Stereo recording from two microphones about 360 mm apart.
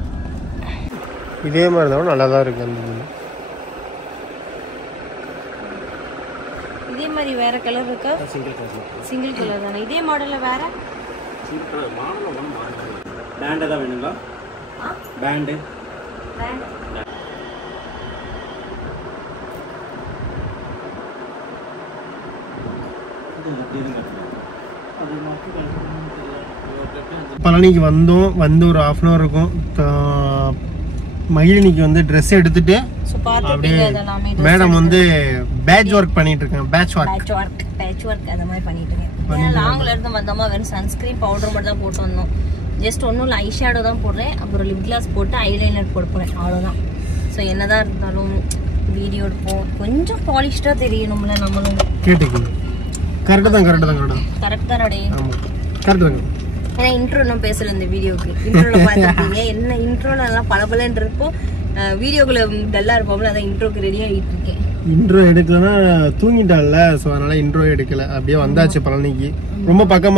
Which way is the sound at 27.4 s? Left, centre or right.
Centre.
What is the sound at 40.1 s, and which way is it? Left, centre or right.
Speech, centre.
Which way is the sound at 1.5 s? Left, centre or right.
Centre.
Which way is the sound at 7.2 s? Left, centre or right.
Centre.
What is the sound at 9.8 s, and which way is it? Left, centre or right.
Speech, centre.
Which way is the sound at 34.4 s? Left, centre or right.
Centre.